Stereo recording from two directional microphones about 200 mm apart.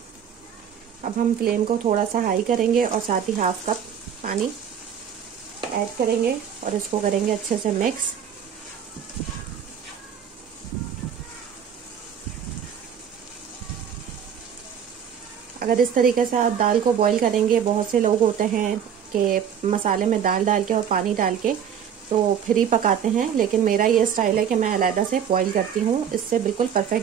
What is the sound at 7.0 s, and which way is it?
Speech, 40° right (ahead or behind).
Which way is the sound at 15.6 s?
45° right (ahead or behind).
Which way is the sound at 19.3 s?
40° right (ahead or behind).